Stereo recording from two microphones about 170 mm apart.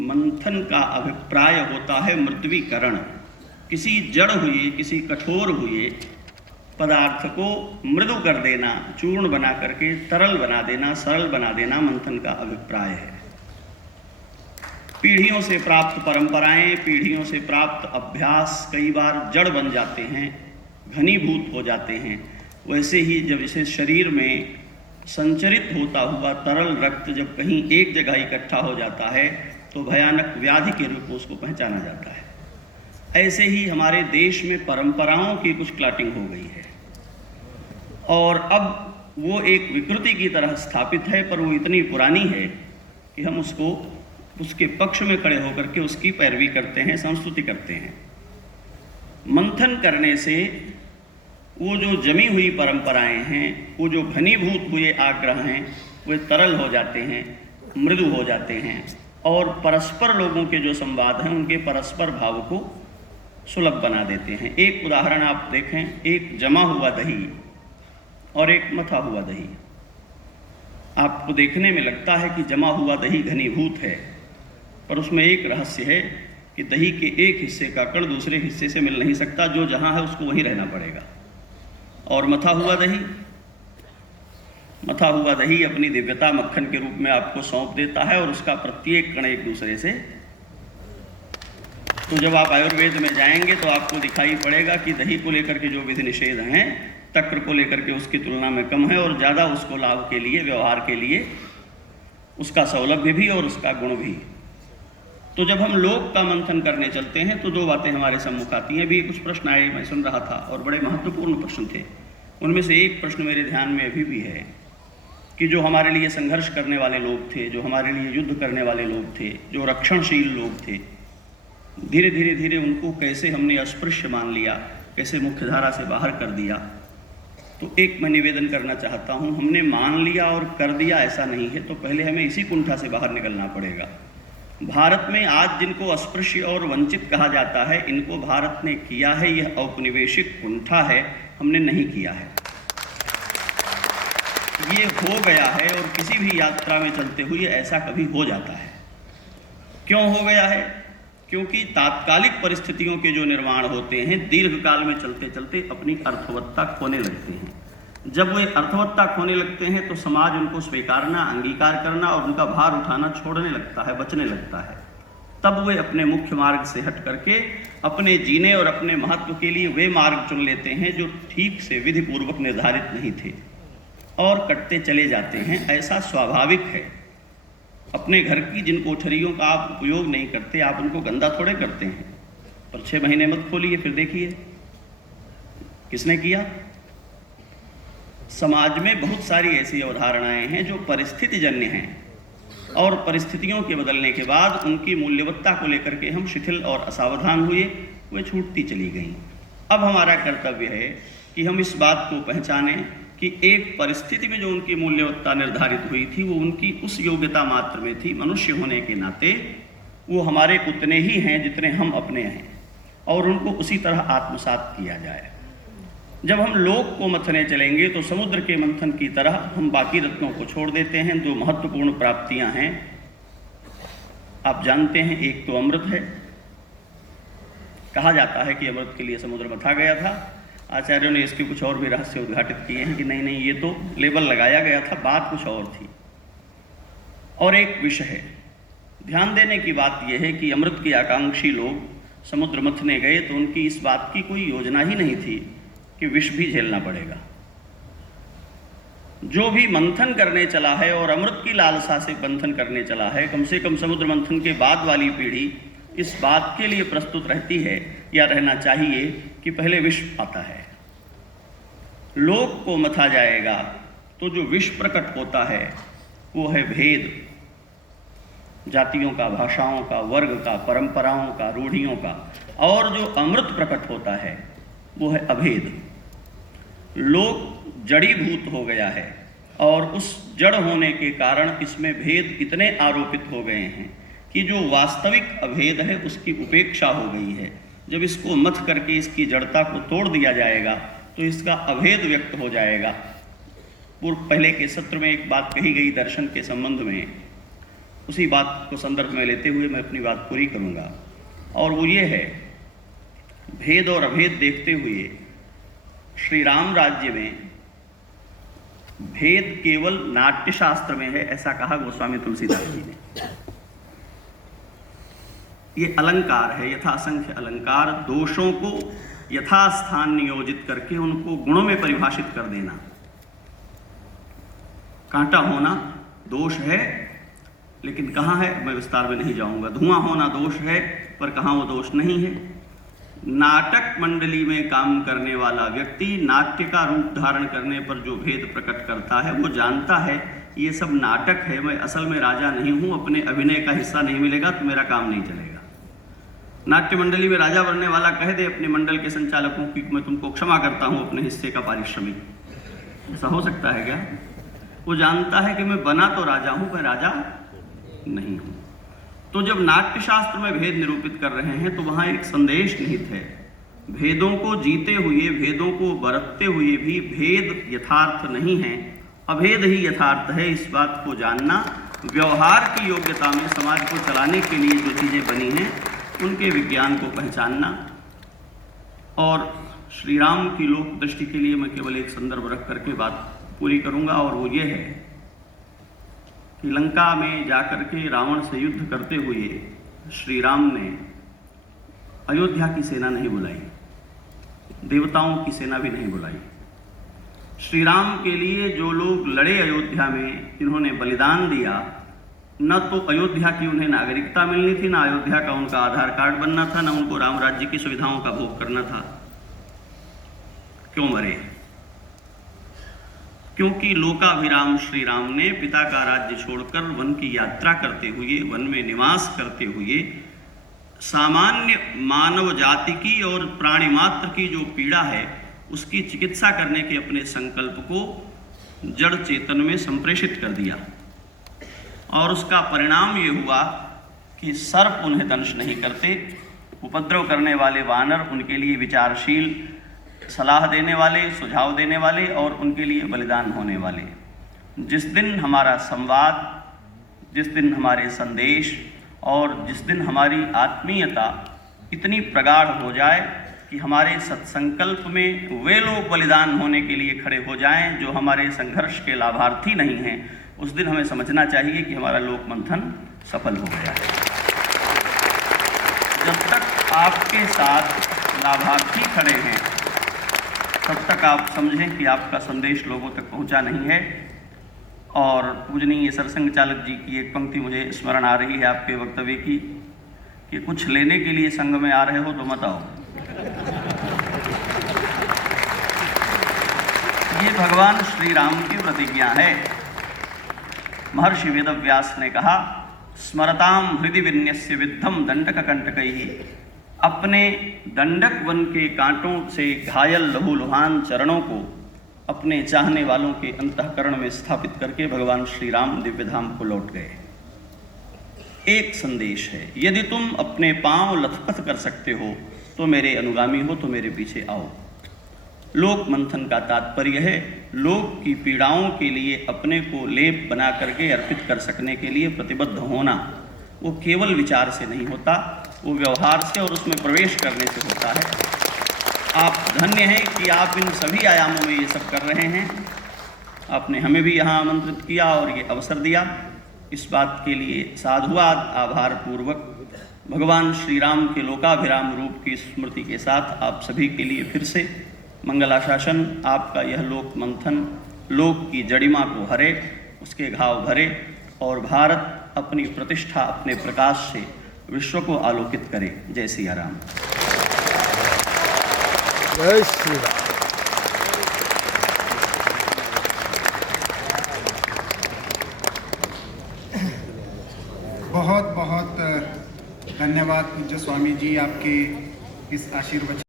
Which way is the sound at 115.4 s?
55° left (ahead or behind).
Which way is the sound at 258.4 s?
30° right (ahead or behind).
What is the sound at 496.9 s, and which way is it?
A man's voice, 15° right (ahead or behind).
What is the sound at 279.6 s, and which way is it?
A man's voice, 55° left (ahead or behind).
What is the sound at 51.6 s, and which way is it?
A man's voice, 50° left (ahead or behind).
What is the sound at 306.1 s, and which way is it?
A man's voice, 55° left (ahead or behind).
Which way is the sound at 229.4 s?
50° left (ahead or behind).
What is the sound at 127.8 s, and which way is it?
A man's voice, 50° left (ahead or behind).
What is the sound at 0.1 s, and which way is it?
A man's voice, 50° left (ahead or behind).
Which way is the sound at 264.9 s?
45° left (ahead or behind).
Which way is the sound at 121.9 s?
50° left (ahead or behind).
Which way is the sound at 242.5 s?
55° left (ahead or behind).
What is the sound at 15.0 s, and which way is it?
A man's voice, 50° left (ahead or behind).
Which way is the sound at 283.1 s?
50° left (ahead or behind).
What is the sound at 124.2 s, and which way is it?
A man's voice, 40° left (ahead or behind).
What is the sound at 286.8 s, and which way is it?
A man's voice, 45° left (ahead or behind).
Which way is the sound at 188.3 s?
50° left (ahead or behind).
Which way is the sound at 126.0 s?
35° left (ahead or behind).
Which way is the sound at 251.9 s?
50° left (ahead or behind).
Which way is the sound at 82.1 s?
45° left (ahead or behind).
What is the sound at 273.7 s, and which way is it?
A man's voice, 50° left (ahead or behind).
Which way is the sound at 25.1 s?
45° left (ahead or behind).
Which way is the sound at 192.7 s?
50° left (ahead or behind).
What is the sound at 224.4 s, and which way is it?
A man's voice, 55° left (ahead or behind).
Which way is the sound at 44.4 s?
45° left (ahead or behind).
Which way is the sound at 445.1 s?
20° right (ahead or behind).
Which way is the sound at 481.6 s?
20° right (ahead or behind).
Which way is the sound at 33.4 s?
50° left (ahead or behind).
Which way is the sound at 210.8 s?
50° left (ahead or behind).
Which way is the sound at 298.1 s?
50° left (ahead or behind).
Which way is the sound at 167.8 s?
45° left (ahead or behind).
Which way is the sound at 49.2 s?
50° left (ahead or behind).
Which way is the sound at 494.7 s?
20° right (ahead or behind).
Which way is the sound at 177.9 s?
45° left (ahead or behind).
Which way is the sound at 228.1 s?
50° left (ahead or behind).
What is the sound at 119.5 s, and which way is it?
A man's voice, 55° left (ahead or behind).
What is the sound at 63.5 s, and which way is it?
A man's voice, 50° left (ahead or behind).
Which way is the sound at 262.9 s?
50° left (ahead or behind).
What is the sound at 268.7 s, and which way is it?
A man's voice, 55° left (ahead or behind).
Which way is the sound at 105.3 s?
45° left (ahead or behind).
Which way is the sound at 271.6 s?
55° left (ahead or behind).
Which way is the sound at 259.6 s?
50° left (ahead or behind).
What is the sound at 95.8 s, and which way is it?
A man's voice, 50° left (ahead or behind).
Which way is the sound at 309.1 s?
50° left (ahead or behind).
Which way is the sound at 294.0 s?
50° left (ahead or behind).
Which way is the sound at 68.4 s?
50° left (ahead or behind).